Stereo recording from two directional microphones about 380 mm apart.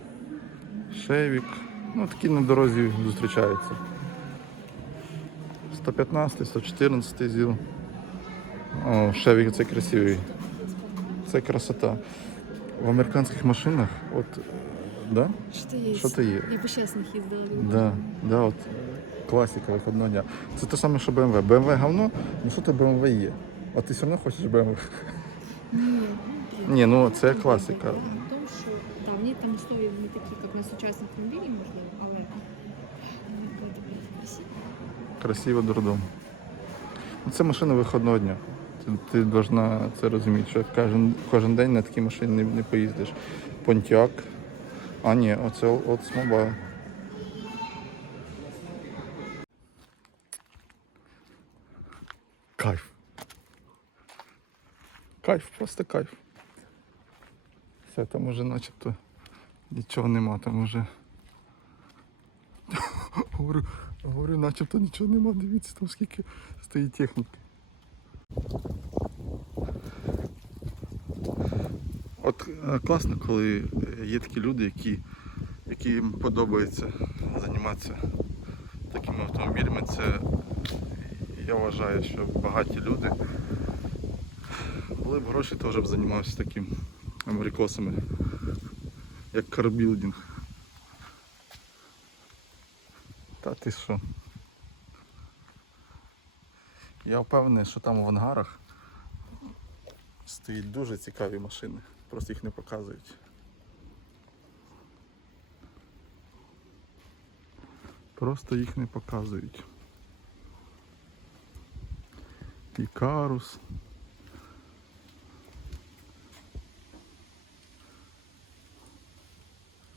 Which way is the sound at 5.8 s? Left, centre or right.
Centre.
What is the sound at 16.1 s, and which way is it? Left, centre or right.
Speech, centre.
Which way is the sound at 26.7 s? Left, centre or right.
Centre.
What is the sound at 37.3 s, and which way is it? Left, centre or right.
Speech, centre.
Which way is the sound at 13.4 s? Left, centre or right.
Centre.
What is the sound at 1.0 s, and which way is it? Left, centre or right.
Speech, centre.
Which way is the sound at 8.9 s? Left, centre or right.
Centre.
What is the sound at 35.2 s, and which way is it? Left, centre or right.
Speech, centre.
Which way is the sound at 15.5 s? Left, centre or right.
Centre.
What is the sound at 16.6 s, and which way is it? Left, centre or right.
Speech, centre.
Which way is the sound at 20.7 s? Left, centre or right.
Centre.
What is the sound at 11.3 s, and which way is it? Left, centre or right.
Speech, centre.